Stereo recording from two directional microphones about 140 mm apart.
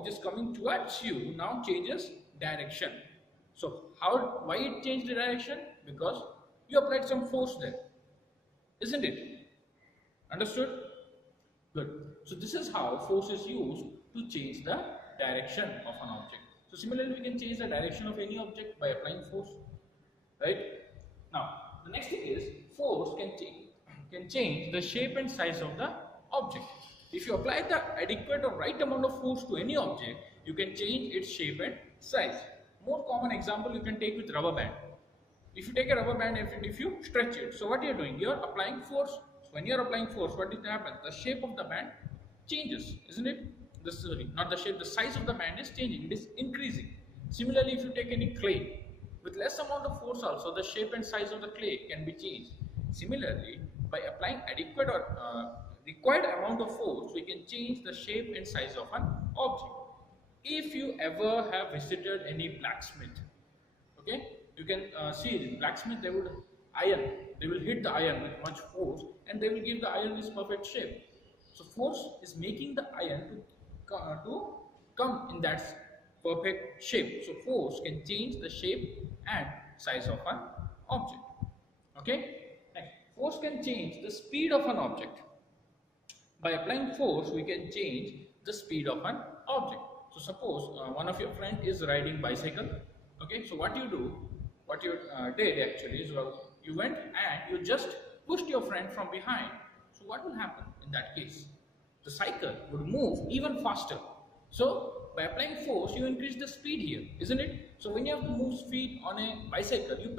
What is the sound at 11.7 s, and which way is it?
A man's voice, 20° left (ahead or behind).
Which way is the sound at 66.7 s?
20° left (ahead or behind).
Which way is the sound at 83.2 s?
15° left (ahead or behind).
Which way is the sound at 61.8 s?
15° left (ahead or behind).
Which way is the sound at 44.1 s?
5° left (ahead or behind).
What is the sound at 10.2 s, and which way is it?
A man's voice, 15° left (ahead or behind).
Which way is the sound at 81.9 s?
15° left (ahead or behind).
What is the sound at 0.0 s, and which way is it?
A man's voice, 5° left (ahead or behind).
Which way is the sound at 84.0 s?
Centre (ahead or behind).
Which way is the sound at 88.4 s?
Centre (ahead or behind).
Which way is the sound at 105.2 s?
15° left (ahead or behind).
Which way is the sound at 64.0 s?
15° left (ahead or behind).